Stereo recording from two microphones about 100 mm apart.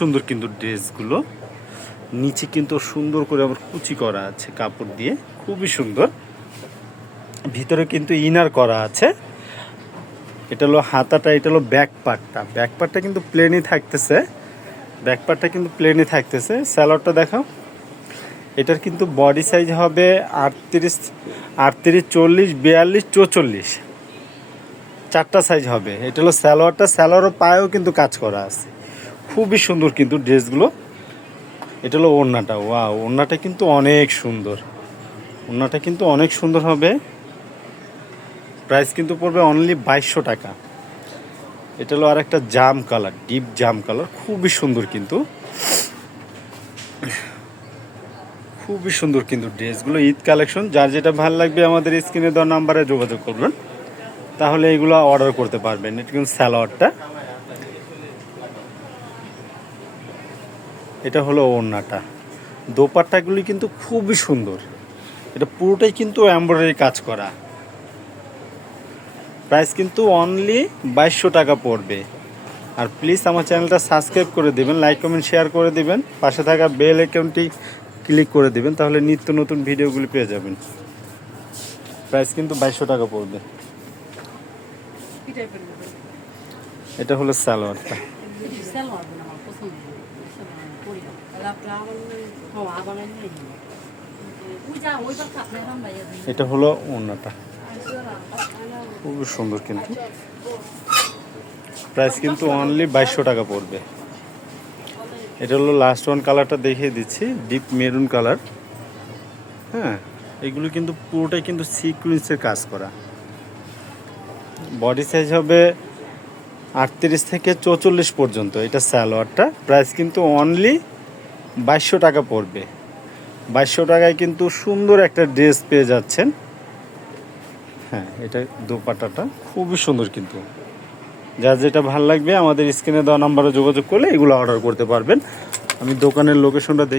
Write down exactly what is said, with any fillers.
সুন্দর কিন্তু ড্রেসগুলো নিচে কিন্তু সুন্দর করে আবার কুচি করা আছে কাপড় দিয়ে, খুবই সুন্দর। ভিতরে কিন্তু ইনার করা আছে। এটা হলো হাতাটা, এটা হলো ব্যাক পার্টটা। ব্যাক পার্টটা কিন্তু প্লেনই থাকতেছে, ব্যাক পার্টটা কিন্তু প্লেনই থাকতেছে। স্যালোয়ারটা দেখাও। এটার কিন্তু বডি সাইজ হবে আটত্রিশ আটত্রিশ চল্লিশ বিয়াল্লিশ চৌচল্লিশ, চারটা সাইজ হবে। এটা হলো স্যালোয়ারটা। স্যালোয়ারও পায়েও কিন্তু কাজ করা আছে, খুবই সুন্দর কিন্তু ড্রেসগুলো। এটা হলো ওড়নাটা। ওয়াও, ওড়নাটা কিন্তু অনেক সুন্দর, ওড়নাটা কিন্তু অনেক সুন্দর হবে। প্রাইস কিন্তু পড়বে অনলি বাইশশো টাকা। এটা হলো আর একটা জাম কালার, ডিপ জাম কালার, খুবই সুন্দর কিন্তু, খুবই সুন্দর কিন্তু ড্রেসগুলো। ঈদ কালেকশন। যার যেটা ভালো লাগবে আমাদের স্ক্রিনে দেওয়া নাম্বারে যোগাযোগ করবেন, তাহলে এগুলো অর্ডার করতে পারবেন। এটা কিন্তু স্যালোয়ারটা, এটা হলো ওড়নাটা। দোপাট্টাগুলি কিন্তু খুবই সুন্দর, এটা পুরোটাই কিন্তু এমব্রয়ডারি কাজ করা। প্রাইস কিন্তু অনলি বাইশশো টাকা পড়বে। আর প্লিজ আমার চ্যানেলটা সাবস্ক্রাইব করে দেবেন, লাইক কমেন্ট শেয়ার করে দেবেন, পাশে থাকা বেল আইকনটি ক্লিক করে দেবেন, তাহলে নিত্য নতুন ভিডিওগুলি পেয়ে যাবেন। প্রাইস কিন্তু বাইশশো টাকা পড়বে। এটা হলো সালোয়ারটা। এটা হলো ওড়নাটা, খুবই সুন্দর কিন্তু। প্রাইস কিন্তু অনলি বাইশশো টাকা পড়বে। এটা হলো লাস্ট ওয়ান কালারটা দেখিয়ে দিচ্ছি, ডিপ মেরুন কালার। হ্যাঁ, এগুলো কিন্তু পুরোটাই কিন্তু সিকুয়েন্সের কাজ করা। বডি সাইজ হবে আটত্রিশ থেকে চৌচল্লিশ পর্যন্ত। এটা সালোয়ারটা। প্রাইস কিন্তু অনলি বাইশশো টাকা পড়বে। বাইশশো টাকায় কিন্তু সুন্দর একটা ড্রেস পেয়ে যাচ্ছেন। হ্যাঁ, এটা দোপাট্টাটা খুবই সুন্দর কিন্তু। যার যেটা ভালো লাগবে আমাদের স্ক্রিনে দেওয়া নাম্বারে যোগাযোগ করলে এগুলো অর্ডার করতে পারবেন। আমি দোকানের লোকেশনটা দেখি।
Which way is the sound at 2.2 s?
30° left (ahead or behind).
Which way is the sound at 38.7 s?
15° left (ahead or behind).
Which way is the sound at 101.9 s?
20° left (ahead or behind).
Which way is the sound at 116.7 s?
30° left (ahead or behind).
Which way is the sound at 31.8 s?
30° left (ahead or behind).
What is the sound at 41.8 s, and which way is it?
Speech, 30° left (ahead or behind).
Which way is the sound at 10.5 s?
25° left (ahead or behind).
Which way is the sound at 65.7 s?
10° left (ahead or behind).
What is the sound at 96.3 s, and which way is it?
A man's voice, 35° left (ahead or behind).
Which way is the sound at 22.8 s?
15° left (ahead or behind).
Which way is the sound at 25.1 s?
20° left (ahead or behind).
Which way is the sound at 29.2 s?
5° left (ahead or behind).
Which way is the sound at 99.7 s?
25° left (ahead or behind).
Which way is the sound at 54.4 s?
25° left (ahead or behind).